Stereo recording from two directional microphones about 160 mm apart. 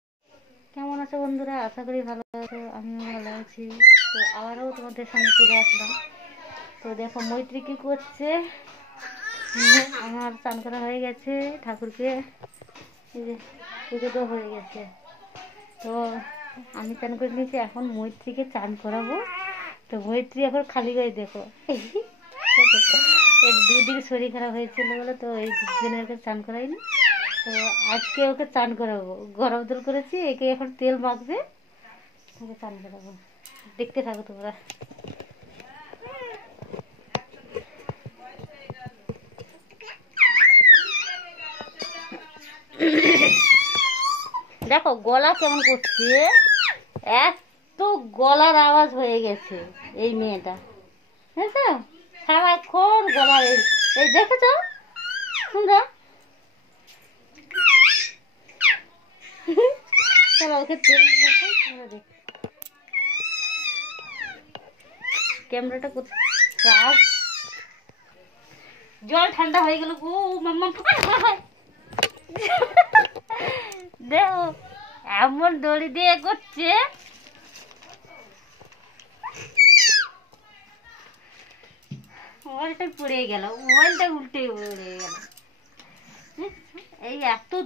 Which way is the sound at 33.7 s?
5° left (ahead or behind).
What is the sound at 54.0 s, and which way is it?
A woman's voice, 25° left (ahead or behind).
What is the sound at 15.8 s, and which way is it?
Speech, 10° left (ahead or behind).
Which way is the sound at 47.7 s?
25° left (ahead or behind).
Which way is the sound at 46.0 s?
30° left (ahead or behind).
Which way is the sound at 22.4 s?
10° right (ahead or behind).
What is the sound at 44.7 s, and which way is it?
Speech, 15° left (ahead or behind).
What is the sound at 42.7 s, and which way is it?
Speech, 10° left (ahead or behind).